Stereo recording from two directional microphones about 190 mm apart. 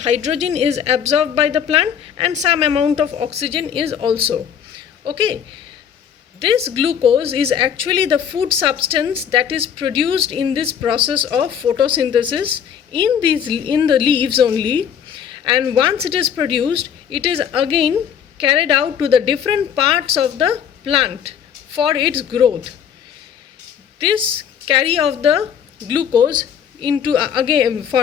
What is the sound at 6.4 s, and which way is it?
Speech, 30° right (ahead or behind).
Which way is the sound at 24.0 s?
25° right (ahead or behind).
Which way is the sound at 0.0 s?
35° right (ahead or behind).